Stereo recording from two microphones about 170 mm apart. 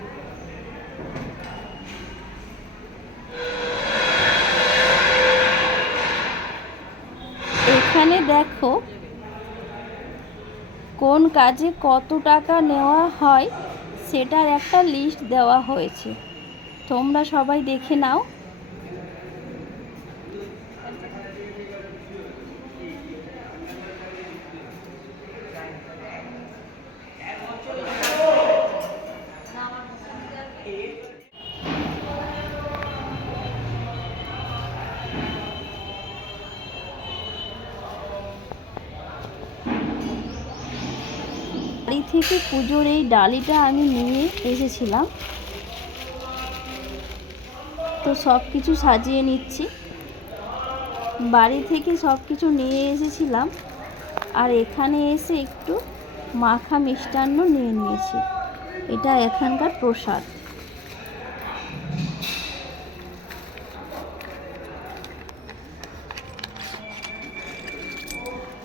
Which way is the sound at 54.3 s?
35° left (ahead or behind).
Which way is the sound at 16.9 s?
30° left (ahead or behind).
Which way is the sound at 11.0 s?
35° left (ahead or behind).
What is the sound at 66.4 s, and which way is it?
Music, 25° right (ahead or behind).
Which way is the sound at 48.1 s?
40° left (ahead or behind).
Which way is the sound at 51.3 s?
40° left (ahead or behind).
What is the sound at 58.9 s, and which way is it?
A woman's voice, 30° left (ahead or behind).